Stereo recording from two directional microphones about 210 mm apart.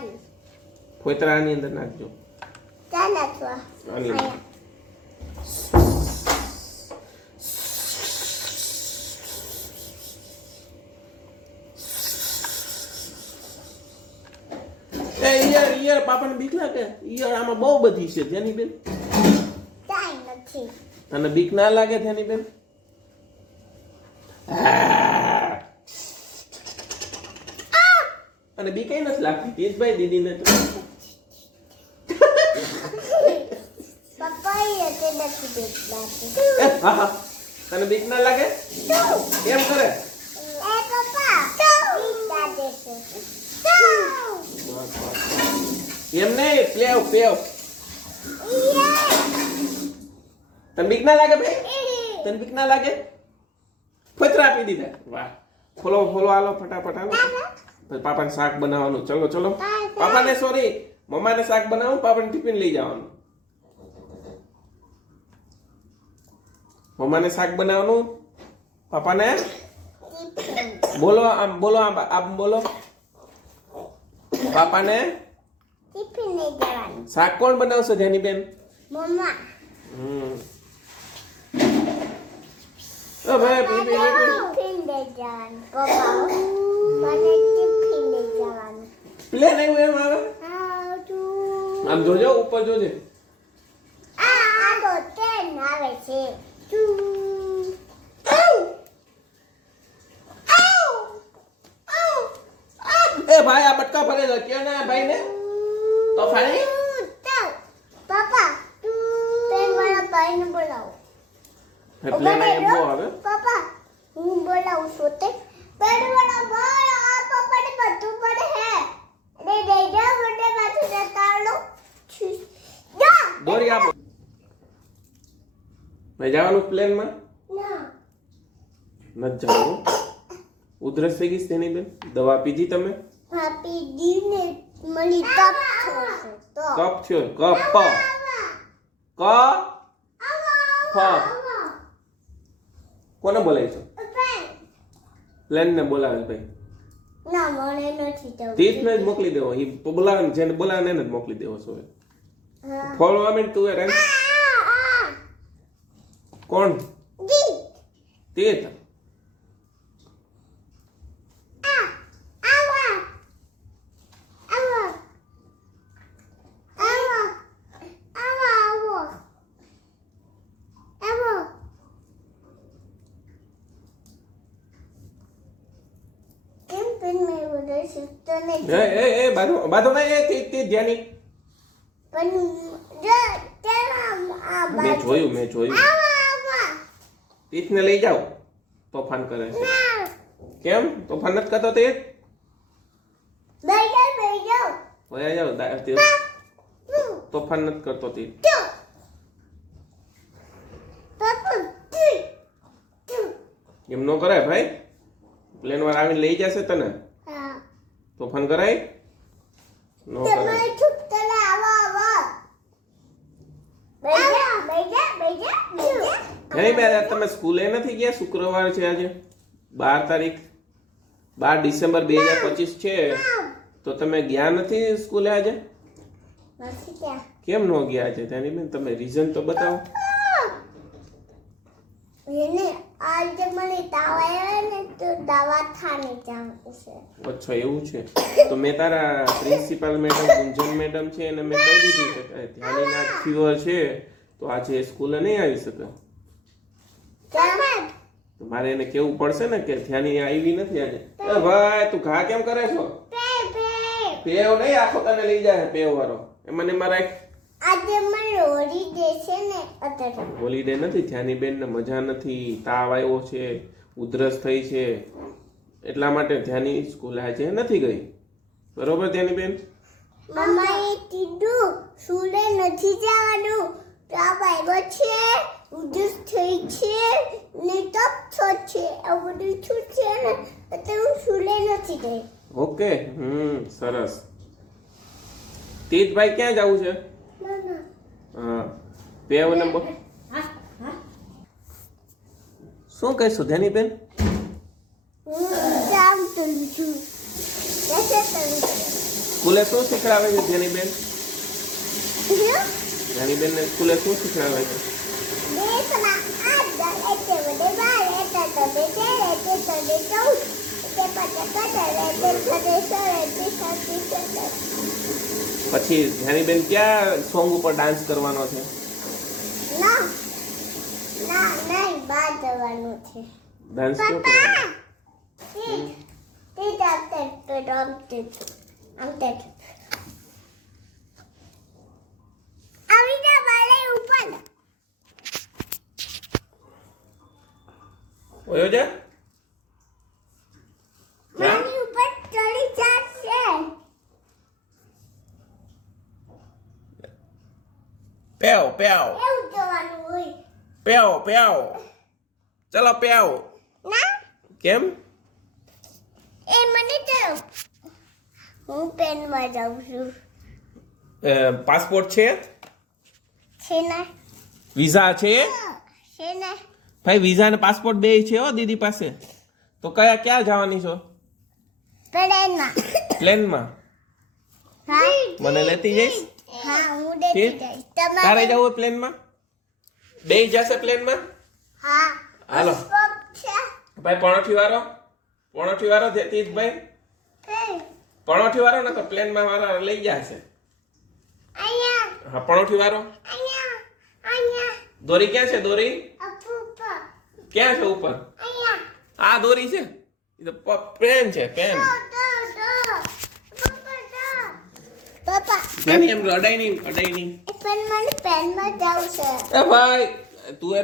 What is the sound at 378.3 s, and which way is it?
A man's voice, 35° left (ahead or behind).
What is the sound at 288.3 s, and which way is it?
Speech, 10° left (ahead or behind).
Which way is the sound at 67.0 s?
20° left (ahead or behind).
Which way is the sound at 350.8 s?
40° left (ahead or behind).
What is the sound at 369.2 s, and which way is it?
A man's voice, 15° left (ahead or behind).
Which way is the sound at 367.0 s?
25° left (ahead or behind).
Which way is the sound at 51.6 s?
10° left (ahead or behind).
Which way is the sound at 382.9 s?
5° right (ahead or behind).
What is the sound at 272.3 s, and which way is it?
A child's voice, 15° right (ahead or behind).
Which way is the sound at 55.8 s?
15° left (ahead or behind).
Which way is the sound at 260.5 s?
10° left (ahead or behind).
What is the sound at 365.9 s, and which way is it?
Babbling, centre (ahead or behind).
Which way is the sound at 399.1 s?
45° left (ahead or behind).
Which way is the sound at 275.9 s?
15° right (ahead or behind).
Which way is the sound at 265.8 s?
15° left (ahead or behind).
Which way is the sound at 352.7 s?
45° left (ahead or behind).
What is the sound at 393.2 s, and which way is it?
Babbling, 10° left (ahead or behind).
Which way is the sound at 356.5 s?
45° right (ahead or behind).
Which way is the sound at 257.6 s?
10° right (ahead or behind).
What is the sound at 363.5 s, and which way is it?
A child's voice, 5° right (ahead or behind).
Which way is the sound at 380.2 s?
30° left (ahead or behind).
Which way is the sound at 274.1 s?
15° right (ahead or behind).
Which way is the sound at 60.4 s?
25° left (ahead or behind).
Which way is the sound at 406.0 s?
20° left (ahead or behind).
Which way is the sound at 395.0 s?
25° left (ahead or behind).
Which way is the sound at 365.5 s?
35° left (ahead or behind).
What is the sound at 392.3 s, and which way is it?
A man's voice, 25° left (ahead or behind).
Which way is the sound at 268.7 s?
5° left (ahead or behind).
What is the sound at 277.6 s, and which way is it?
Child singing, 15° right (ahead or behind).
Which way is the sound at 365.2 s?
20° left (ahead or behind).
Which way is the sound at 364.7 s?
20° left (ahead or behind).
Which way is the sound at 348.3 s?
35° left (ahead or behind).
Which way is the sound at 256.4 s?
10° left (ahead or behind).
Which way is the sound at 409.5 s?
20° left (ahead or behind).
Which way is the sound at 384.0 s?
25° left (ahead or behind).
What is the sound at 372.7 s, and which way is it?
Speech, 35° left (ahead or behind).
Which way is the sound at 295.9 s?
20° right (ahead or behind).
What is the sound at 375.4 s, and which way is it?
A man's voice, 35° left (ahead or behind).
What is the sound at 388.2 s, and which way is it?
A man's voice, 25° left (ahead or behind).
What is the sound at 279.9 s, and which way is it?
A child's voice, 15° right (ahead or behind).